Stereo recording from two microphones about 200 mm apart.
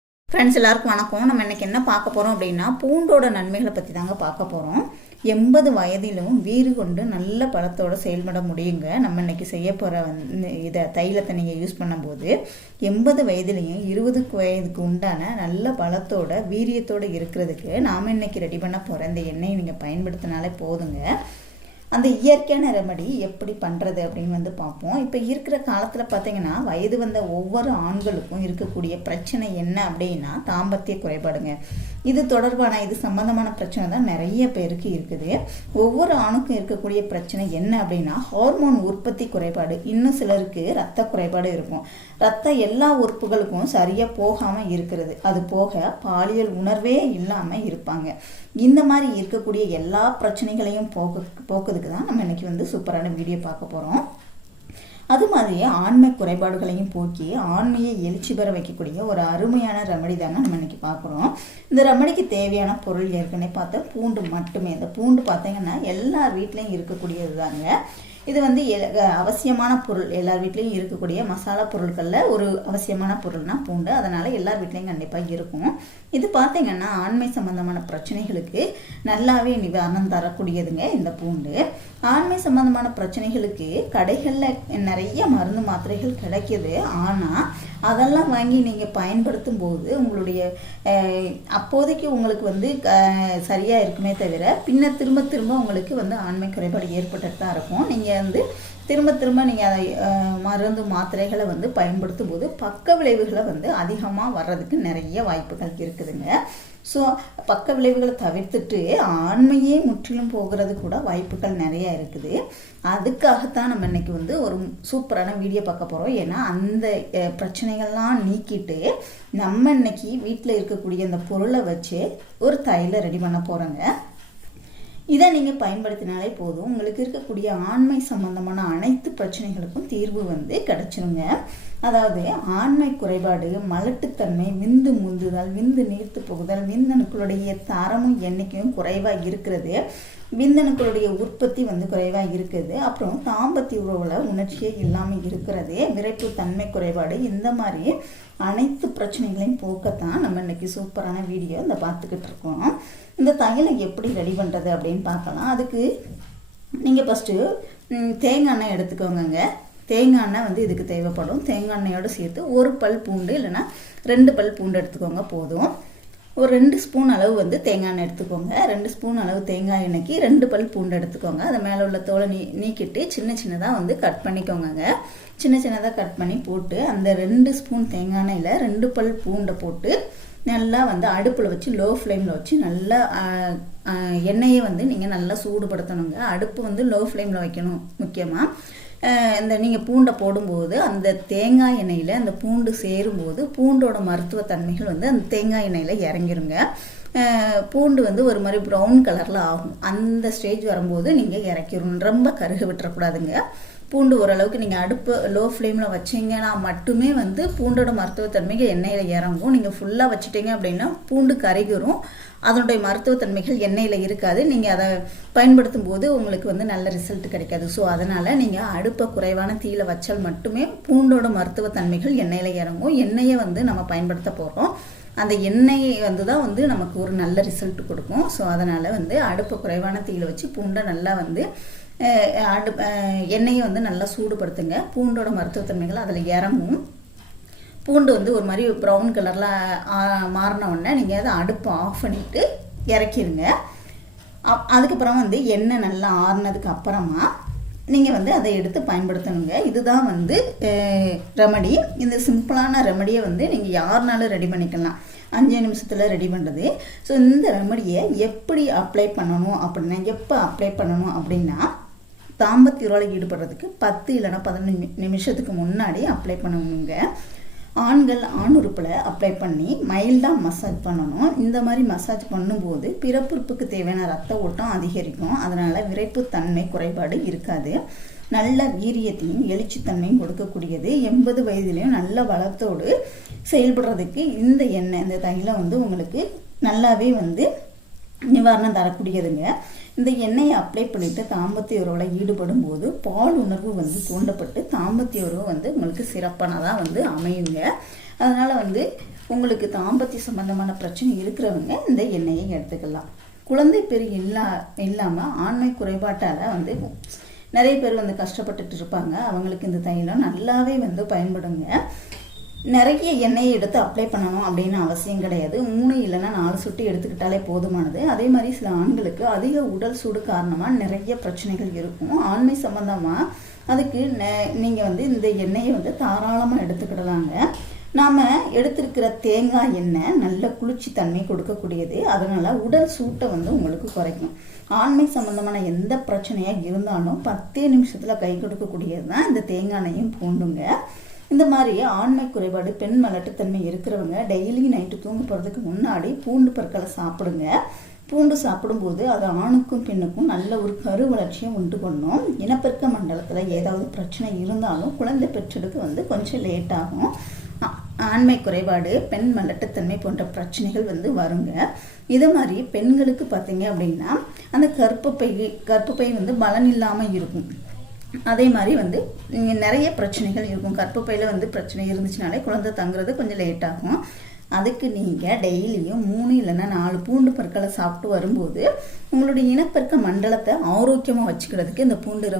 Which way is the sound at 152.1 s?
60° right (ahead or behind).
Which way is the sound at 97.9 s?
55° right (ahead or behind).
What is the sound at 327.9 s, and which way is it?
A woman's voice, 55° right (ahead or behind).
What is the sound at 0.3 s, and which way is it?
A woman's voice, 50° right (ahead or behind).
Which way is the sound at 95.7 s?
55° right (ahead or behind).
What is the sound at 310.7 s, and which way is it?
A woman's voice, 55° right (ahead or behind).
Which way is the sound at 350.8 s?
60° right (ahead or behind).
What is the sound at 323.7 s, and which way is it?
A woman's voice, 60° right (ahead or behind).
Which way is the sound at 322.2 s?
55° right (ahead or behind).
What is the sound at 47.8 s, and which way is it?
A woman's voice, 55° right (ahead or behind).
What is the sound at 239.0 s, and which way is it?
A woman's voice, 55° right (ahead or behind).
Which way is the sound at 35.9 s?
55° right (ahead or behind).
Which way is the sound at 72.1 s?
55° right (ahead or behind).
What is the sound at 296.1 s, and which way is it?
A woman's voice, 55° right (ahead or behind).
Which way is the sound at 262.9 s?
60° right (ahead or behind).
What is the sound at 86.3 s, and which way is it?
Speech, 55° right (ahead or behind).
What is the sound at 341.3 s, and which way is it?
A woman's voice, 60° right (ahead or behind).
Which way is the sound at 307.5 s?
55° right (ahead or behind).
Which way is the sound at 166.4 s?
55° right (ahead or behind).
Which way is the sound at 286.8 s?
60° right (ahead or behind).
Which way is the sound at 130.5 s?
55° right (ahead or behind).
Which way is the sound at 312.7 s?
55° right (ahead or behind).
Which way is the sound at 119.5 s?
60° right (ahead or behind).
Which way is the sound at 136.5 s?
60° right (ahead or behind).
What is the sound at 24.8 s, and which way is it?
A woman's voice, 55° right (ahead or behind).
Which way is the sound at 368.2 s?
55° right (ahead or behind).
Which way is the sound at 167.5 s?
55° right (ahead or behind).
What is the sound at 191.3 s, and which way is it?
A woman's voice, 55° right (ahead or behind).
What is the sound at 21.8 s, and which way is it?
A woman's voice, 55° right (ahead or behind).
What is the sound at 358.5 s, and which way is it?
A woman's voice, 55° right (ahead or behind).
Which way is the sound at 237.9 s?
55° right (ahead or behind).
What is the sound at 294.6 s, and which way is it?
A woman's voice, 60° right (ahead or behind).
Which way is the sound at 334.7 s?
60° right (ahead or behind).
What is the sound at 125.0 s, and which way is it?
A woman's voice, 60° right (ahead or behind).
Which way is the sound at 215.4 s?
55° right (ahead or behind).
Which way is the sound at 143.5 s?
60° right (ahead or behind).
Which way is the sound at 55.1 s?
55° right (ahead or behind).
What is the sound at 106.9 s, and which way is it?
Speech, 60° right (ahead or behind).